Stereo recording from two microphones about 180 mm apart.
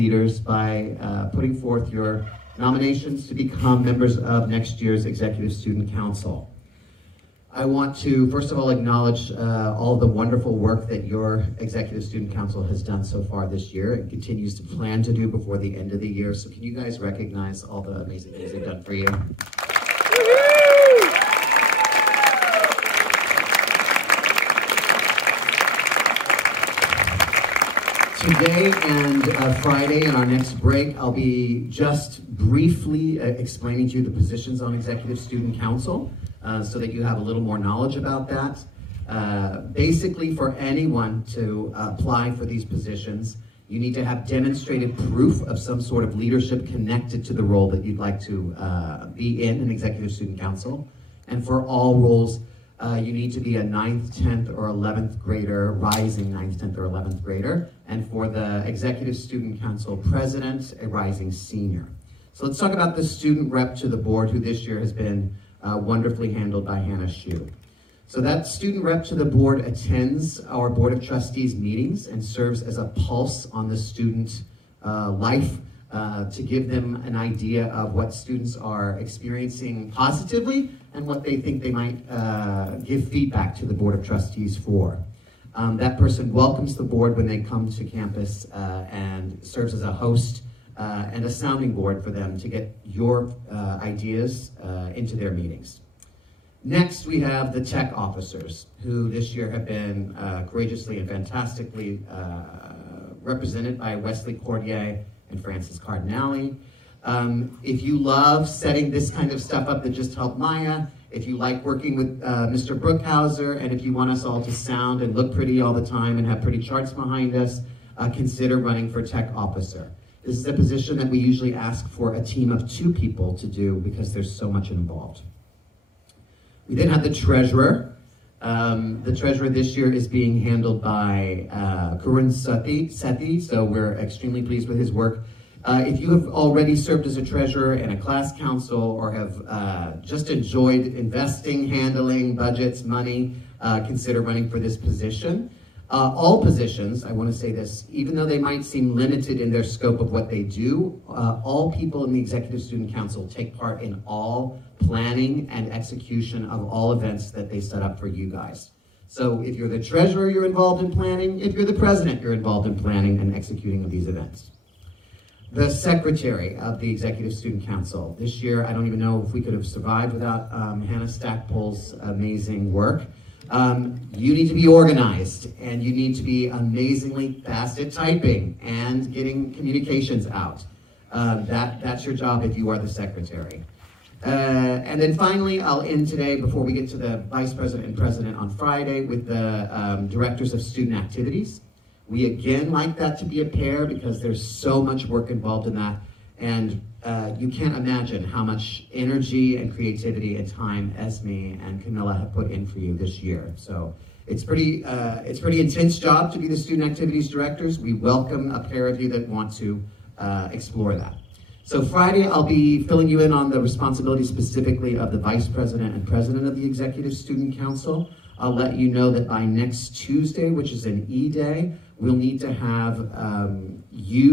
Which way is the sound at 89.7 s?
30° left (ahead or behind).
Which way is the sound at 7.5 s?
30° left (ahead or behind).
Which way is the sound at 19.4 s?
60° left (ahead or behind).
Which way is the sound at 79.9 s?
30° left (ahead or behind).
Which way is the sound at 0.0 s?
30° left (ahead or behind).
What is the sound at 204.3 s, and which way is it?
A man's voice, 30° left (ahead or behind).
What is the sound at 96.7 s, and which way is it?
Speech, 30° left (ahead or behind).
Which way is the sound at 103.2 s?
30° left (ahead or behind).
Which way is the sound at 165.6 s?
30° left (ahead or behind).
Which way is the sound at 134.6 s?
30° left (ahead or behind).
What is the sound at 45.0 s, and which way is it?
Speech, 30° left (ahead or behind).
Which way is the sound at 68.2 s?
30° left (ahead or behind).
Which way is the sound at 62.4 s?
30° left (ahead or behind).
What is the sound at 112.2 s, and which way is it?
A man's voice, 30° left (ahead or behind).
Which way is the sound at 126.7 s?
30° left (ahead or behind).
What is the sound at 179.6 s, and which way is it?
A man's voice, 30° left (ahead or behind).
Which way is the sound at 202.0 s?
30° left (ahead or behind).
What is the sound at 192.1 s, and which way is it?
A man's voice, 30° left (ahead or behind).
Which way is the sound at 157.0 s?
30° left (ahead or behind).